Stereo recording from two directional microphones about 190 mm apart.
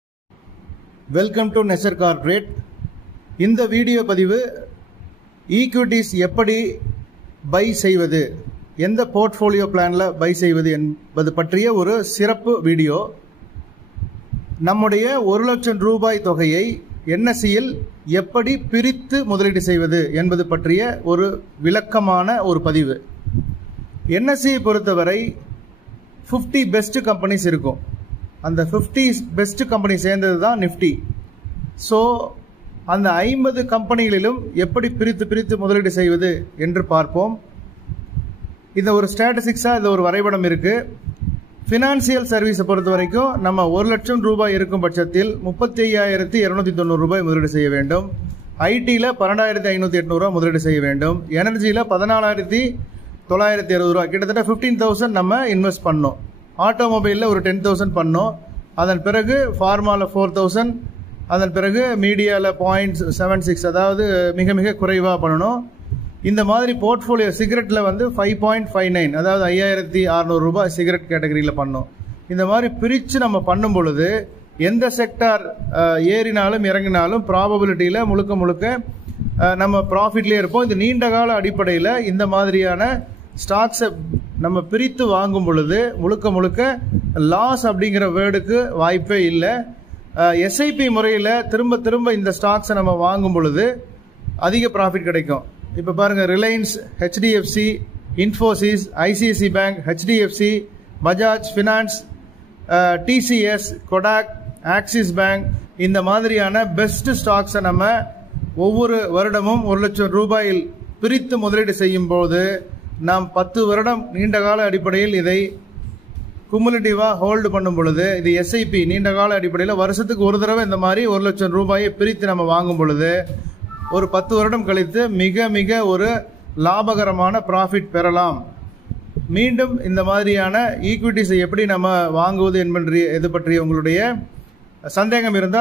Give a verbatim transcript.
Welcome to நெசர் corporate. இந்த video பதிவு equities எப்படி பை செய்வது, எந்த போர்ட்ஃபோலியோ பிளானில் பை செய்வது என்பது பற்றிய ஒரு சிறப்பு வீடியோ. நம்முடைய ஒரு லட்சம் ரூபாய் தொகையை என்எஸ்சியில் எப்படி பிரித்து முதலீடு செய்வது என்பது பற்றிய ஒரு விளக்கமான ஒரு பதிவு. என்எஸ்சியை பொறுத்தவரை ஃபிஃப்டி பெஸ்ட் கம்பெனிஸ் இருக்கும். அந்த ஃபிஃப்டி பெஸ்ட் கம்பெனி சேர்ந்தது தான் நிஃப்டி. ஸோ அந்த ஐம்பது கம்பெனிகளிலும் எப்படி பிரித்து பிரித்து முதலீடு செய்வது என்று பார்ப்போம். இந்த ஒரு ஸ்டாட்டிஸ்டிக்ஸாக இந்த ஒரு வரைபடம் இருக்குது. ஃபினான்சியல் சர்வீஸை பொறுத்த வரைக்கும் நம்ம ஒரு லட்சம் ரூபாய் இருக்கும் பட்சத்தில் முப்பத்தி ஐயாயிரத்தி இரநூத்தி தொண்ணூறு ரூபாய் முதலீடு செய்ய வேண்டும். ஐடியில் பன்னெண்டாயிரத்தி ஐநூற்றி எட்நூறுரூவா முதலீடு செய்ய வேண்டும். எனர்ஜியில் பதினாலாயிரத்தி தொள்ளாயிரத்தி அறுபது ரூபா, கிட்டத்தட்ட ஃபிஃப்டீன் தௌசண்ட் நம்ம இன்வெஸ்ட் பண்ணோம். ஆட்டோமொபைலில் ஒரு டென் தௌசண்ட் பண்ணோம். அதன் பிறகு ஃபார்மாவில் ஃபோர் தௌசண்ட், அதன் பிறகு மீடியாவில் பாயிண்ட் செவன் சிக்ஸ், அதாவது மிக மிக குறைவாக பண்ணணும். இந்த மாதிரி போர்ட்ஃபோலியோ சிகரெட்டில் வந்து ஃபைவ் பாயிண்ட் ஃபைவ் நைன், அதாவது ஐயாயிரத்தி அறநூறு ரூபாய் சிகரெட் கேட்டகரியில் பண்ணோம். இந்த மாதிரி பிரித்து நம்ம பண்ணும் பொழுது எந்த செக்டார் ஏறினாலும் இறங்கினாலும் ப்ராபபிலிட்டியில் முழுக்க முழுக்க நம்ம ப்ராஃபிட்லேயே இருப்போம். இது நீண்ட கால அடிப்படையில் இந்த மாதிரியான ஸ்டாக்ஸை நம்ம பிரித்து வாங்கும் பொழுது முழுக்க முழுக்க லாஸ் அப்படிங்கிற வேர்டுக்கு வாய்ப்பே இல்லை. எஸ்ஐபி முறையில் திரும்ப திரும்ப இந்த ஸ்டாக்ஸை நம்ம வாங்கும் பொழுது அதிக ப்ராஃபிட் கிடைக்கும். இப்போ பாருங்கள், Reliance, HDFC, Infosys, ICICI bank, HDFC, Bajaj finance, TCS, Kotak, axis bank, இந்த மாதிரியான பெஸ்ட் ஸ்டாக்ஸை நம்ம ஒவ்வொரு வருடமும் ஒரு லட்சம் ரூபாயில் பிரித்து முதலீடு செய்யும் போது நாம் பத்து வருடம் நீண்டகால அடிப்படையில் இதை குமுலேட்டிவாக ஹோல்டு பண்ணும் பொழுது, இது எஸ்ஐபி நீண்டகால அடிப்படையில் வருஷத்துக்கு ஒரு தடவை இந்த மாதிரி ஒரு லட்சம் ரூபாயை பிரித்து நம்ம வாங்கும் பொழுது ஒரு பத்து வருடம் கழித்து மிக மிக ஒரு லாபகரமான ப்ராஃபிட் பெறலாம். மீண்டும் இந்த மாதிரியான ஈக்விட்டிஸை எப்படி நம்ம வாங்குவது என்பது இது பற்றிய உங்களுடைய சந்தேகம் இருந்தால்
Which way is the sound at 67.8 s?
10° right (ahead or behind).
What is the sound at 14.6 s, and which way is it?
A man's voice, 15° right (ahead or behind).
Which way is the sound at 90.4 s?
10° right (ahead or behind).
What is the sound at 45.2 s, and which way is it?
A man's voice, 10° right (ahead or behind).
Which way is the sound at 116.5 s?
15° right (ahead or behind).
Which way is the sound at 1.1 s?
25° right (ahead or behind).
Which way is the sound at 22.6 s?
15° right (ahead or behind).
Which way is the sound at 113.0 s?
5° right (ahead or behind).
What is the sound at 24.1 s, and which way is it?
A man's voice, 15° right (ahead or behind).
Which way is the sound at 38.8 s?
10° right (ahead or behind).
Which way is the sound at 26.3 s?
15° right (ahead or behind).